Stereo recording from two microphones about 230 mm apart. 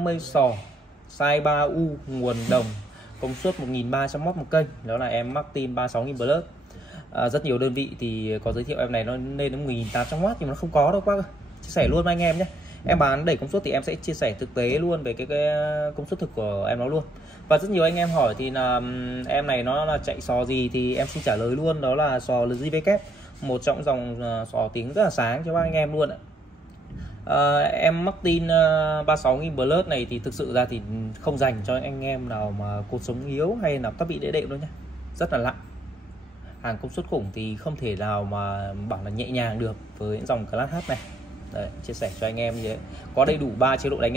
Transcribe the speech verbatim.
mươi sò size ba U nguồn đồng công suất một nghìn ba trăm oát một kênh, đó là em Martin ba mươi sáu nghìn plus. À, rất nhiều đơn vị thì có giới thiệu em này nó lên đến một nghìn tám trăm oát nhưng mà nó không có đâu các bác. Chia sẻ luôn với anh em nhé. Em bán đẩy công suất thì em sẽ chia sẻ thực tế luôn về cái, cái công suất thực của em nó luôn. Và rất nhiều anh em hỏi thì là em này nó là chạy sò gì thì em xin trả lời luôn, đó là sò lờ giê vê kép, một trong dòng sò tiếng rất là sáng cho các anh em luôn ạ. À, em Martin ba mươi sáu nghìn plus này thì thực sự ra thì không dành cho anh em nào mà cột sống yếu hay là tắp bị đĩa đệm đâu nhé, rất là nặng. Hàng công suất khủng thì không thể nào mà bảo là nhẹ nhàng được với dòng Class H này. Đấy, chia sẻ cho anh em như thế. Có đầy đủ ba chế độ đánh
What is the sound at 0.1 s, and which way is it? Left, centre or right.
Speech, centre.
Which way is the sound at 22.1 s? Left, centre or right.
Centre.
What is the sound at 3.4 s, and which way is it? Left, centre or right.
Speech, centre.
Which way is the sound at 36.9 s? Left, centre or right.
Centre.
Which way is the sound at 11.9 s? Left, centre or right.
Centre.